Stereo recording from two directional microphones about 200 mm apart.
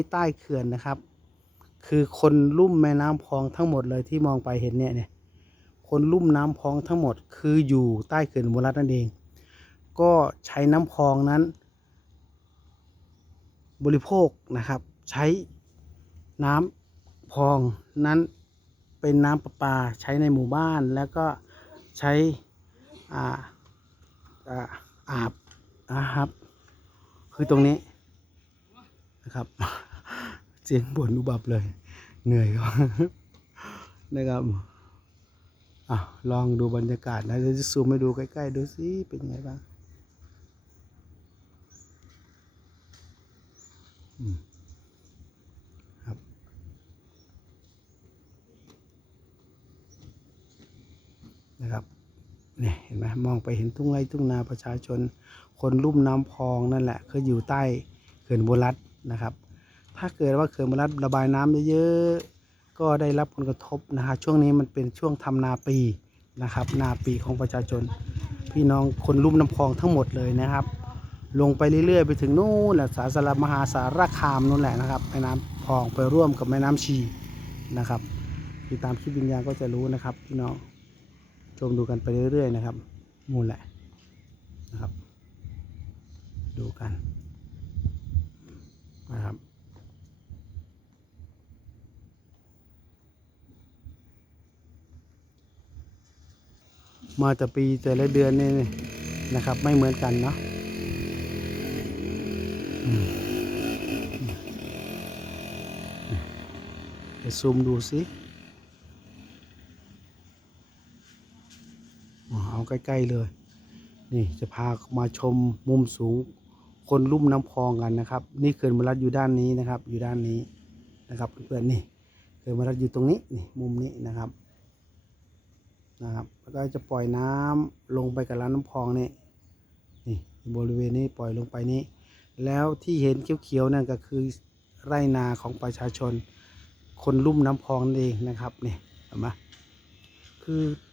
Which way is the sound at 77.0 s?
40° right (ahead or behind).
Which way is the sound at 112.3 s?
Centre (ahead or behind).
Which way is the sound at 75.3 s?
25° right (ahead or behind).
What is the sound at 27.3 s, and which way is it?
Speech, 5° left (ahead or behind).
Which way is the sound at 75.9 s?
Centre (ahead or behind).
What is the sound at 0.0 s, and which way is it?
Speech, 5° left (ahead or behind).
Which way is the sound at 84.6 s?
5° left (ahead or behind).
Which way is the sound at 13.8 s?
Centre (ahead or behind).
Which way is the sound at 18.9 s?
15° left (ahead or behind).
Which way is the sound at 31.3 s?
Centre (ahead or behind).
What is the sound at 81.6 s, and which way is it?
Speech, 15° left (ahead or behind).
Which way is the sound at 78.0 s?
50° right (ahead or behind).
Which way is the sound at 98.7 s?
45° right (ahead or behind).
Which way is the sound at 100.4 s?
45° right (ahead or behind).